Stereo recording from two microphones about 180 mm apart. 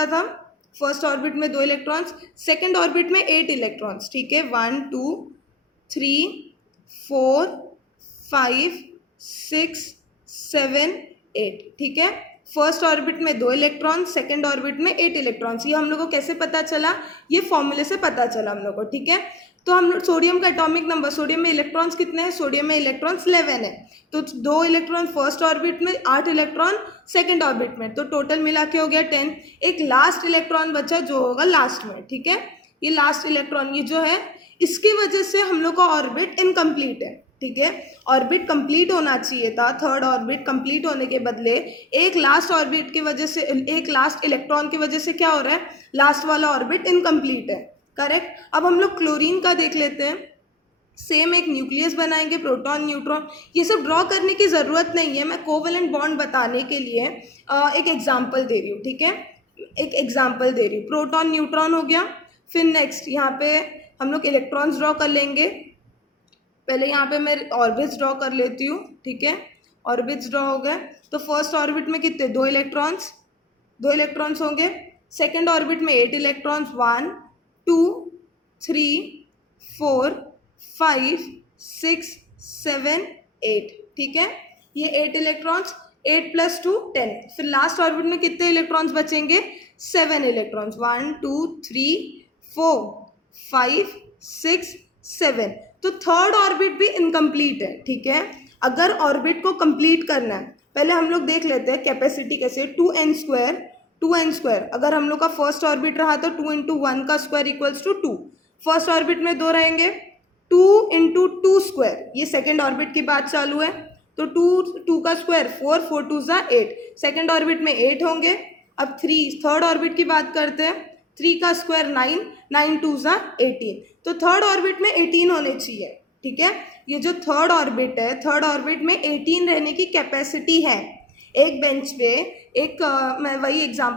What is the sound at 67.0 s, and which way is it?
A man's voice, 25° left (ahead or behind).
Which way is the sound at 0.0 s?
20° left (ahead or behind).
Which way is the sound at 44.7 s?
20° left (ahead or behind).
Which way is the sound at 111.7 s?
15° left (ahead or behind).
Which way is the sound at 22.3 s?
20° left (ahead or behind).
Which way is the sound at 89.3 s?
20° left (ahead or behind).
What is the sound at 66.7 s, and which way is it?
A woman's voice, 25° left (ahead or behind).